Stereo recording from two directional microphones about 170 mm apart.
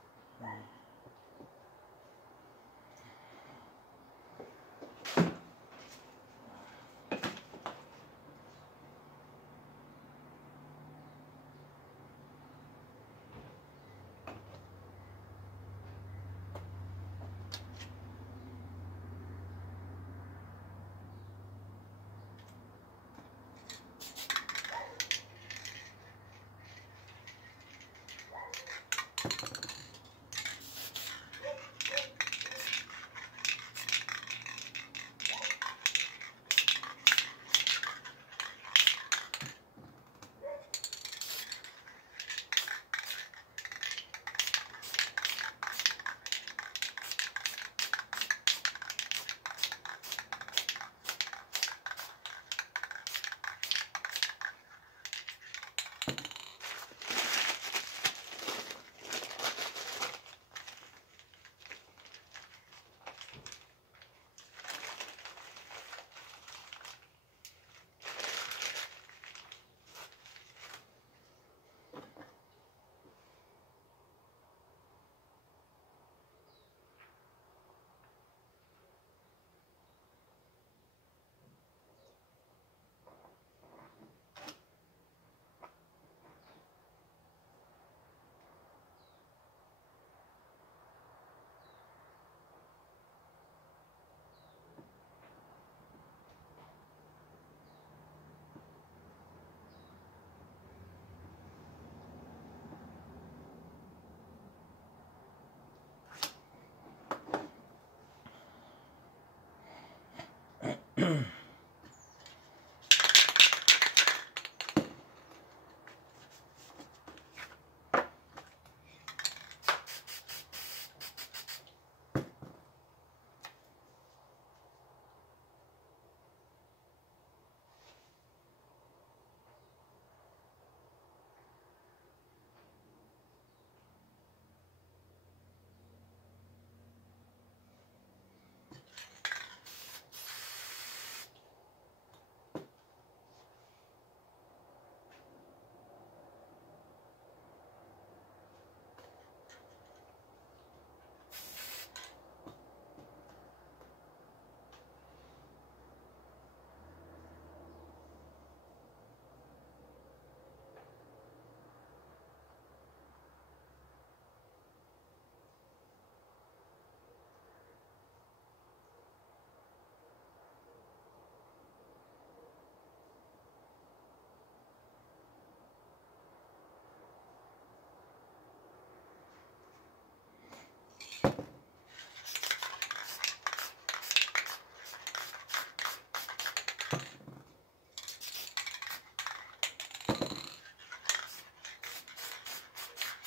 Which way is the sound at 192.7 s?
15° left (ahead or behind).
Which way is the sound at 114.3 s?
5° left (ahead or behind).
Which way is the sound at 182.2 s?
40° left (ahead or behind).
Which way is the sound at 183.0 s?
20° left (ahead or behind).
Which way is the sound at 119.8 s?
15° left (ahead or behind).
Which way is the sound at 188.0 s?
40° left (ahead or behind).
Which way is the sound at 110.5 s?
10° left (ahead or behind).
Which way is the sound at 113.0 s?
30° left (ahead or behind).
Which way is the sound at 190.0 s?
5° left (ahead or behind).